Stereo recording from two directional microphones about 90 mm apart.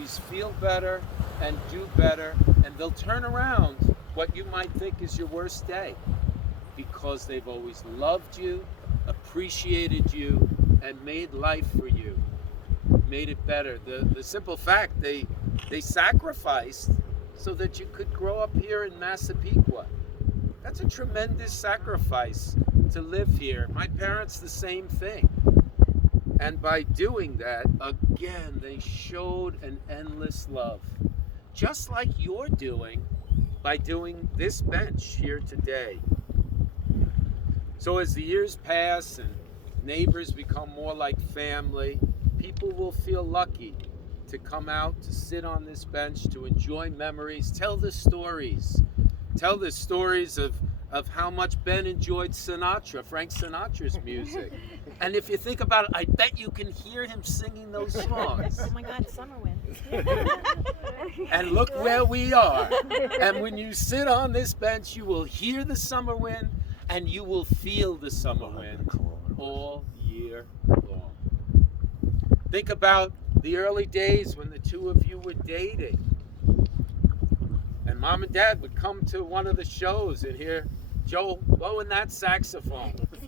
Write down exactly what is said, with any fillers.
feel better and do better, and they'll turn around what you might think is your worst day, because they've always loved you, appreciated you, and made life for you, made it better. The the simple fact they they sacrificed so that you could grow up here in Massapequa. That's a tremendous sacrifice to live here. My parents, the same thing. And by doing that, again, they showed an endless love. Just like you're doing by doing this bench here today. So as the years pass and neighbors become more like family, people will feel lucky to come out, to sit on this bench, to enjoy memories, tell the stories. Tell the stories of, of how much Ben enjoyed Sinatra, Frank Sinatra's music. And if you think about it, I bet you can hear him singing those songs. Oh my God, summer wind. And look where we are. And when you sit on this bench, you will hear the summer wind and you will feel the summer wind all year long. Think about the early days when the two of you were dating. And Mom and Dad would come to one of the shows and hear Joe blowing that saxophone.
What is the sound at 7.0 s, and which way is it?
Speech, 40° left (ahead or behind).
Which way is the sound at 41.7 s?
40° left (ahead or behind).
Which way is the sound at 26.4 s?
35° left (ahead or behind).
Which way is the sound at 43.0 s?
40° left (ahead or behind).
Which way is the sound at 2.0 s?
40° left (ahead or behind).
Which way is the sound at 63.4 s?
40° left (ahead or behind).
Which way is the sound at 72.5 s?
40° left (ahead or behind).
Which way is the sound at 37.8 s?
35° left (ahead or behind).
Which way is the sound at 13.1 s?
30° left (ahead or behind).